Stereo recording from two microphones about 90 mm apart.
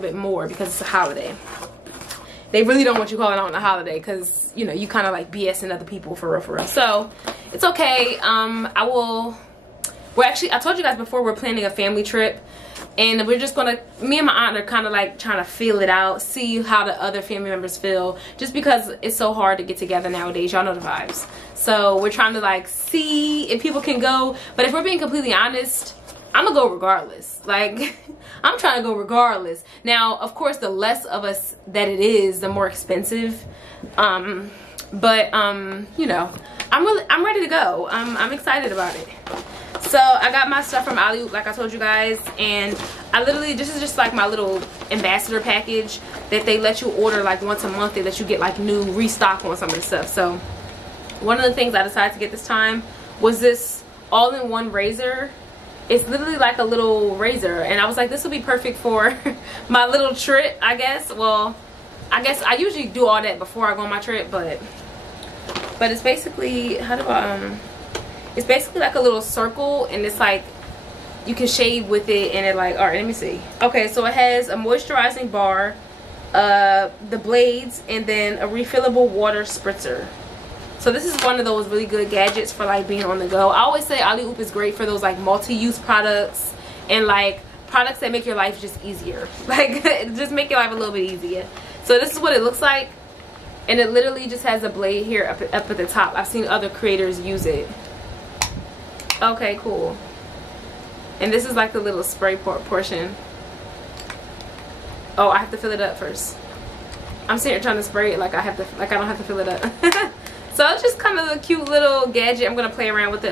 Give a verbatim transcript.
bit more because it's a holiday. They really don't want you calling out on a holiday because, you know, you kind of like BSing other people for real, for real. So it's okay. Um, I will, we're actually, I told you guys before, we're planning a family trip. And we're just gonna, me and my aunt are kind of like trying to feel it out, see how the other family members feel, just because it's so hard to get together nowadays. Y'all know the vibes. So we're trying to like see if people can go. But if we're being completely honest, I'm gonna go regardless. Like, I'm trying to go regardless. Now, of course, the less of us that it is, the more expensive. Um, but um, you know, I'm really, I'm ready to go. Um, I'm excited about it. So I got my stuff from Ali, like I told you guys, and I literally, this is just like my little ambassador package that they let you order like once a month. They let you get like new restock on some of the stuff. So one of the things I decided to get this time was this all-in-one razor. It's literally like a little razor, and I was like, this will be perfect for my little trip, I guess. Well, I guess I usually do all that before I go on my trip, but but it's basically, how do I um it's basically like a little circle, and it's like you can shave with it, and it like, all right, let me see. Okay, so it has a moisturizing bar, uh the blades, and then a refillable water spritzer. So this is one of those really good gadgets for like being on the go. I always say Alley-Oop is great for those like multi-use products and like products that make your life just easier. Like, just make your life a little bit easier. So this is what it looks like, and it literally just has a blade here up, up at the top. I've seen other creators use it. Okay, cool. And this is like the little spray portion. Oh, I have to fill it up first. I'm sitting here trying to spray it like I have to, like I don't have to fill it up. So it's just kind of a cute little gadget. I'm gonna play around with it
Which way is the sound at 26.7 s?
Centre (ahead or behind).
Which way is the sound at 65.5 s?
5° left (ahead or behind).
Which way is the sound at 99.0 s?
Centre (ahead or behind).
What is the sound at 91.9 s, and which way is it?
A woman's voice, centre (ahead or behind).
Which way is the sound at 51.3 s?
5° left (ahead or behind).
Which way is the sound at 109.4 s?
5° left (ahead or behind).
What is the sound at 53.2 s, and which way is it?
A woman's voice, centre (ahead or behind).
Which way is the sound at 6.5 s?
20° right (ahead or behind).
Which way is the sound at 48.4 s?
10° left (ahead or behind).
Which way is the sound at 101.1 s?
5° left (ahead or behind).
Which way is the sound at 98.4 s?
10° right (ahead or behind).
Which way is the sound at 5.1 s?
5° left (ahead or behind).